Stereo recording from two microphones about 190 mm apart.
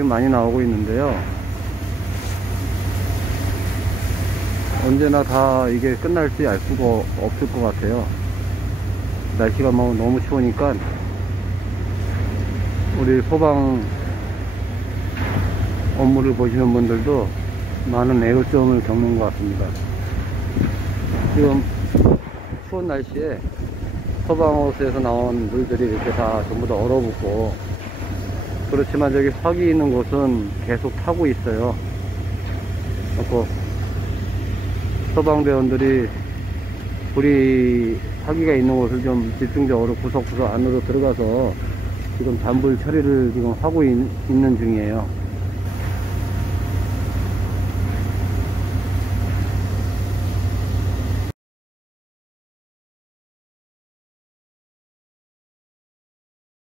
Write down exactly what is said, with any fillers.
많이 나오고 있는데요. 언제나 다 이게 끝날지 알 수가 없을 것 같아요. 날씨가 뭐 너무 추우니까 우리 소방 업무를 보시는 분들도 많은 애로점을 겪는 것 같습니다. 지금 추운 날씨에 소방호스에서 나온 물들이 이렇게 다 전부 다 얼어붙고, 그렇지만 저기 확이 있는 곳은 계속 타고 있어요. 그래서 소방대원들이 불이 화기가 있는 곳을 좀 집중적으로 구석구석 안으로 들어가서 지금 잔불 처리를 지금 하고 있, 있는 중이에요.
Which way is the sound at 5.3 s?
20° right (ahead or behind).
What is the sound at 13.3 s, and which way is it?
Speech, 5° right (ahead or behind).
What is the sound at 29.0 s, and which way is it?
Speech, centre (ahead or behind).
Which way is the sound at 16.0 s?
10° right (ahead or behind).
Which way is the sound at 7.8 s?
30° right (ahead or behind).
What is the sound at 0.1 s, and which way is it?
Speech, 15° right (ahead or behind).